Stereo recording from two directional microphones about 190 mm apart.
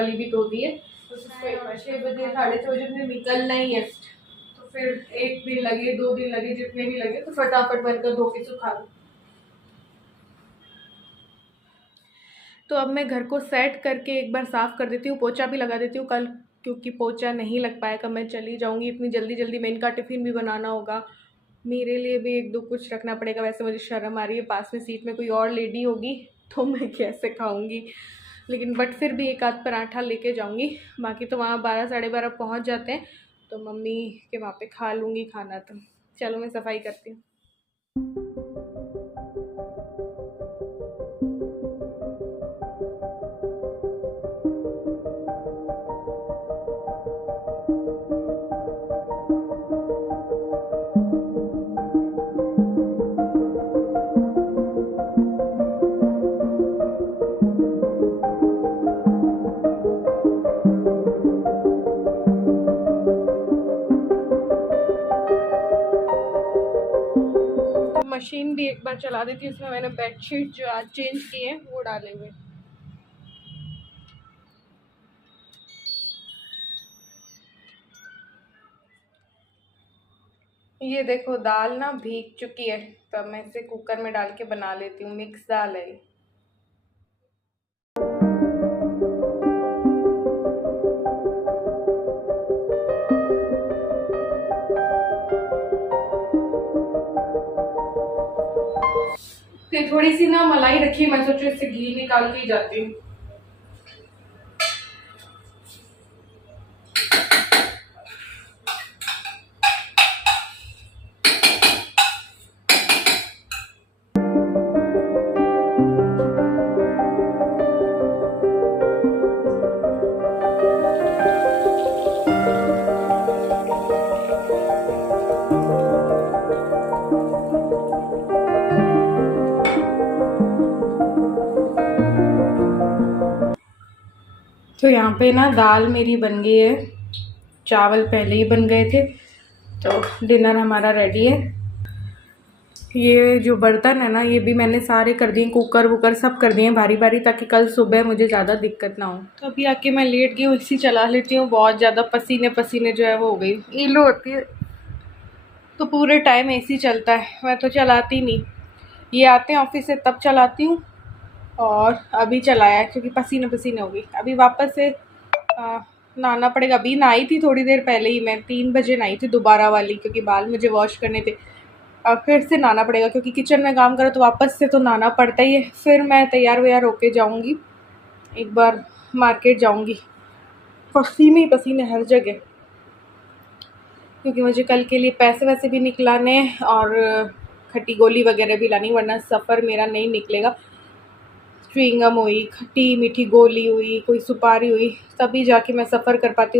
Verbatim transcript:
वाली भी धो दी है तो छः बजे साढ़े छः बजे में निकलना ही है, तो फिर एक दिन लगे दो दिन लगे जितने भी लगे तो फटाफट बनकर धो के सुखा दो। तो अब मैं घर को सेट करके एक बार साफ़ कर देती हूँ, पोछा भी लगा देती हूँ कल, क्योंकि पोछा नहीं लग पाएगा, मैं चली जाऊँगी इतनी जल्दी जल्दी में, इनका टिफ़िन भी बनाना होगा, मेरे लिए भी एक दो कुछ रखना पड़ेगा। वैसे मुझे शर्म आ रही है, पास में सीट में कोई और लेडी होगी तो मैं कैसे खाऊंगी, लेकिन बट फिर भी एक आध पराठा लेके जाऊंगी। बाकी तो वहाँ बारह साढ़े बारह पहुँच जाते हैं तो मम्मी के वहाँ पे खा लूँगी खाना। तो चलो मैं सफाई करती हूँ। मशीन भी एक बार चला देती हूँ, उसमें मैंने बेडशीट जो आज चेंज किए हैं वो डाले हुए। ये देखो दाल ना भीग चुकी है, तो मैं इसे कुकर में डाल के बना लेती हूँ, मिक्स दाल है। फिर थोड़ी सी ना मलाई रखी, मैं सोचू इससे घी निकाल के ही जाती हूँ। तो यहाँ पे ना दाल मेरी बन गई है, चावल पहले ही बन गए थे, तो डिनर हमारा रेडी है। ये जो बर्तन है ना ये भी मैंने सारे कर दिए, कुकर वुकर सब कर दिए भारी भारी, ताकि कल सुबह मुझे ज़्यादा दिक्कत ना हो। तो अभी आके मैं लेट गई हूँ, इसी चला लेती हूँ, बहुत ज़्यादा पसीने पसीने जो है वो हो गई, ईलो होती है तो पूरे टाइम एसी चलता है, मैं तो चलाती नहीं, ये आते हैं ऑफिस से तब चलाती हूँ, और अभी चलाया क्योंकि पसीने पसीने हो गई। अभी वापस से नहाना पड़ेगा, अभी नहाई थी थोड़ी देर पहले ही, मैं तीन बजे नहाई थी दोबारा वाली, क्योंकि बाल मुझे वॉश करने थे। अब फिर से नहाना पड़ेगा क्योंकि किचन में काम करो तो वापस से तो नहाना पड़ता ही है। फिर मैं तैयार व्यार होके जाऊँगी, एक बार मार्केट जाऊँगी, पसीने ही पसीने हर जगह, क्योंकि मुझे कल के लिए पैसे वैसे भी निकलाने और खट्टी गोली वगैरह भी लानी, वरना सफ़र मेरा नहीं निकलेगा। च्युइंगम हुई, खट्टी मीठी गोली हुई, कोई सुपारी हुई, तभी जाके मैं सफ़र कर पाती हूँ।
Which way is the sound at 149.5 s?
Centre (ahead or behind).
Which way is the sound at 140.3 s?
20° left (ahead or behind).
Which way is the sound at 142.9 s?
20° left (ahead or behind).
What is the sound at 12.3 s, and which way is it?
Speech, 5° right (ahead or behind).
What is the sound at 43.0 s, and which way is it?
Music, centre (ahead or behind).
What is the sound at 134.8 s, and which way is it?
A woman's voice, 20° left (ahead or behind).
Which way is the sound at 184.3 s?
10° right (ahead or behind).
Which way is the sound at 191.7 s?
5° right (ahead or behind).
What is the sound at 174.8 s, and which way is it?
A woman's voice, 10° right (ahead or behind).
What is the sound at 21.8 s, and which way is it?
A woman's voice, 10° right (ahead or behind).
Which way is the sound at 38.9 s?
Centre (ahead or behind).